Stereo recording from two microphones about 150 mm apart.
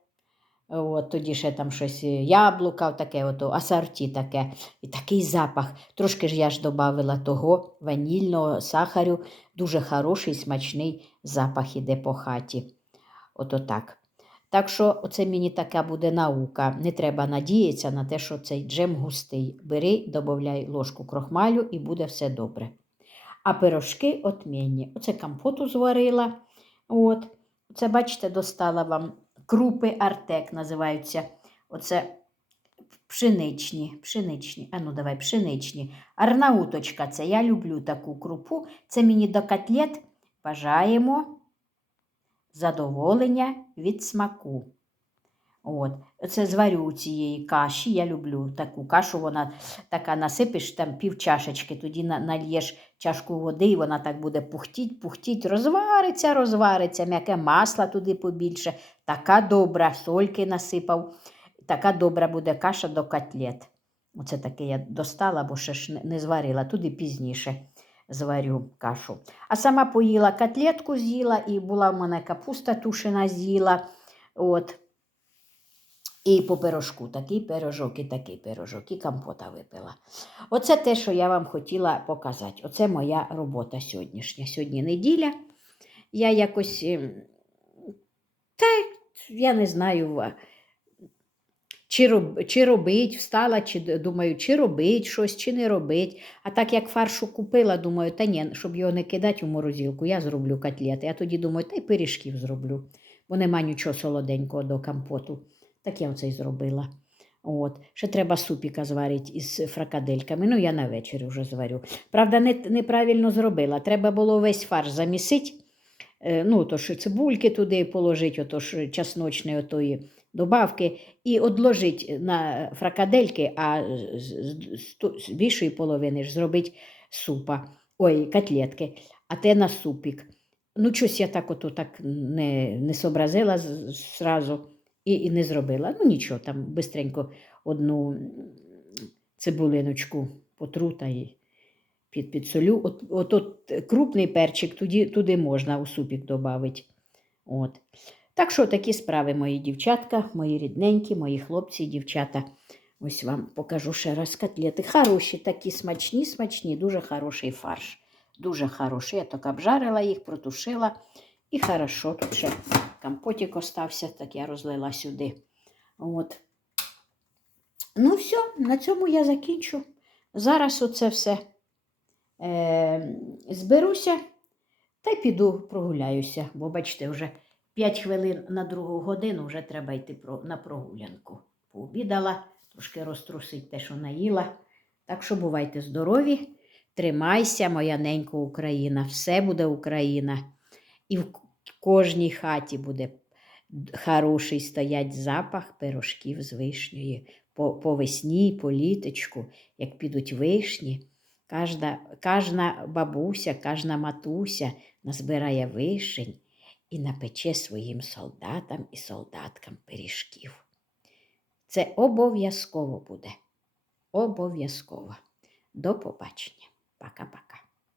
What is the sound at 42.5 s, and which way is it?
Speech, centre (ahead or behind).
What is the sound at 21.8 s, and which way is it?
A woman's voice, 5° left (ahead or behind).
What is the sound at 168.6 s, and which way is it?
Speech, 25° left (ahead or behind).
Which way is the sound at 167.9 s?
40° left (ahead or behind).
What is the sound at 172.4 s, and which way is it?
Speech, 20° left (ahead or behind).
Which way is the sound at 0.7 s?
5° left (ahead or behind).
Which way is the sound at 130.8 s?
Centre (ahead or behind).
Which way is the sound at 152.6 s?
5° left (ahead or behind).